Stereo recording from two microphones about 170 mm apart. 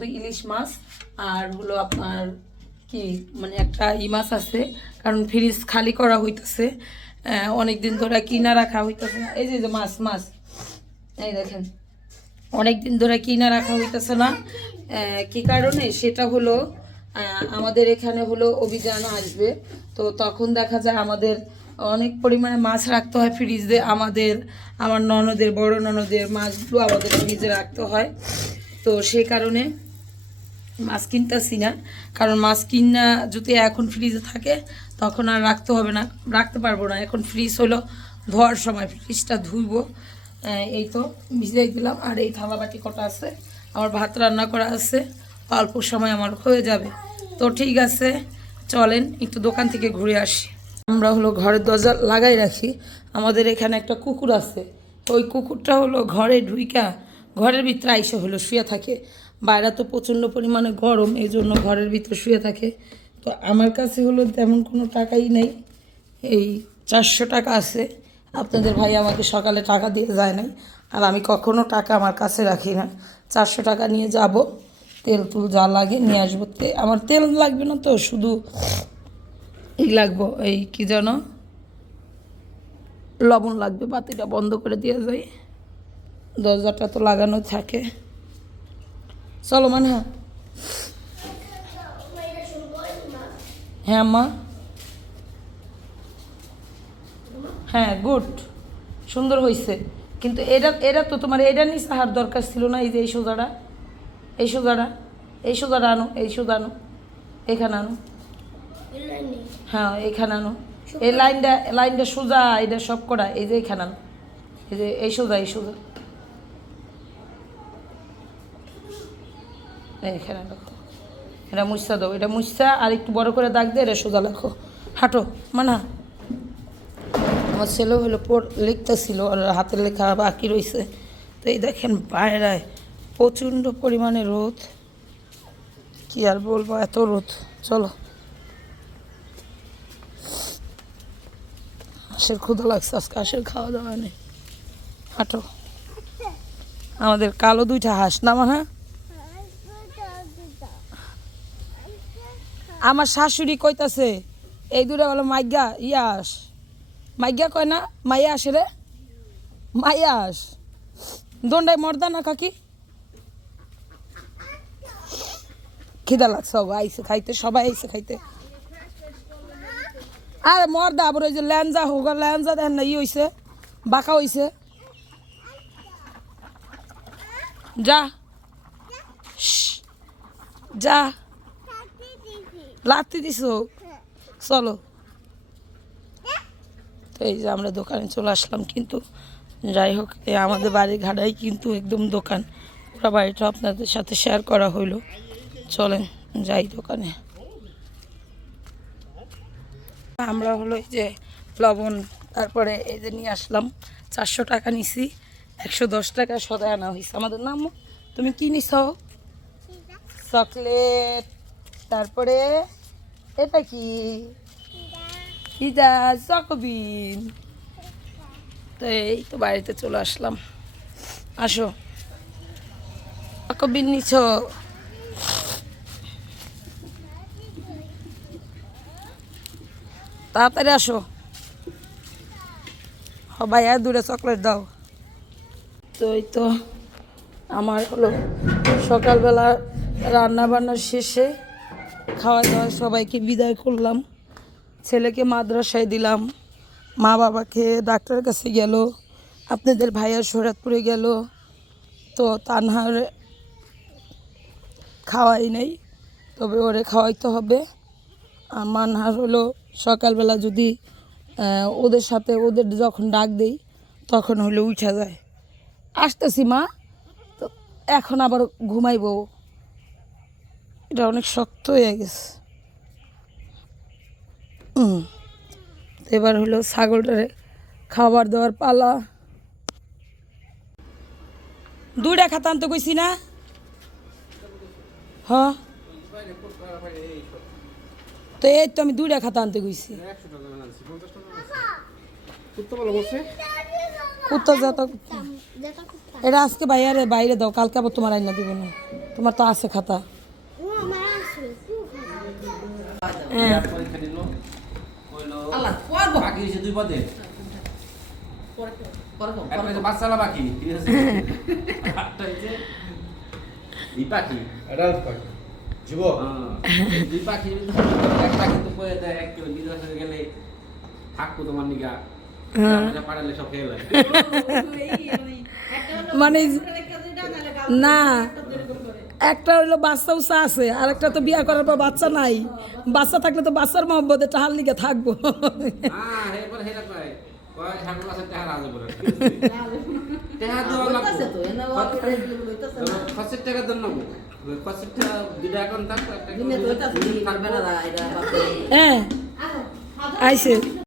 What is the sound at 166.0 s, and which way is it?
A man's voice, 25° right (ahead or behind).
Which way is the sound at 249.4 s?
15° right (ahead or behind).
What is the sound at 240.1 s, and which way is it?
Speech, 20° left (ahead or behind).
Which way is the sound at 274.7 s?
15° right (ahead or behind).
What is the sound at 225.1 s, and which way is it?
Snoring, 10° right (ahead or behind).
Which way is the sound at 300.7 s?
45° right (ahead or behind).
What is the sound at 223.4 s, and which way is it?
A woman's voice, 5° right (ahead or behind).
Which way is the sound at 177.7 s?
10° right (ahead or behind).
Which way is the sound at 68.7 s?
30° right (ahead or behind).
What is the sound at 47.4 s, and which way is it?
Speech, centre (ahead or behind).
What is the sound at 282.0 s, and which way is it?
Speech, 15° right (ahead or behind).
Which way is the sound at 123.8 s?
35° right (ahead or behind).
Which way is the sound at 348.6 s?
35° right (ahead or behind).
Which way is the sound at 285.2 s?
15° right (ahead or behind).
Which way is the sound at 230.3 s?
10° right (ahead or behind).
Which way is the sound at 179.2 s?
10° right (ahead or behind).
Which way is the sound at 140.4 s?
25° right (ahead or behind).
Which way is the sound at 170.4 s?
20° right (ahead or behind).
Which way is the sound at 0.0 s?
10° right (ahead or behind).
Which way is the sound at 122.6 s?
Centre (ahead or behind).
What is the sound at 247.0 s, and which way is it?
Speech, 20° right (ahead or behind).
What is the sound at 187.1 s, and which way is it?
Speech, 20° right (ahead or behind).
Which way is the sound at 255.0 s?
20° right (ahead or behind).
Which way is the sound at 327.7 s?
30° right (ahead or behind).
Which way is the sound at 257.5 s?
25° right (ahead or behind).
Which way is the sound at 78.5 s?
20° right (ahead or behind).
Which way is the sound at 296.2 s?
25° right (ahead or behind).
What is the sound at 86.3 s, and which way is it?
A woman's voice, 30° right (ahead or behind).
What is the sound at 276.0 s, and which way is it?
A woman's voice, 20° right (ahead or behind).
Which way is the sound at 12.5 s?
5° left (ahead or behind).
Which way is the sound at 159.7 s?
20° right (ahead or behind).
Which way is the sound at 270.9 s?
10° right (ahead or behind).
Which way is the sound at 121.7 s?
35° right (ahead or behind).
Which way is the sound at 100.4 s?
Centre (ahead or behind).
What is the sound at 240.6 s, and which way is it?
Speech, centre (ahead or behind).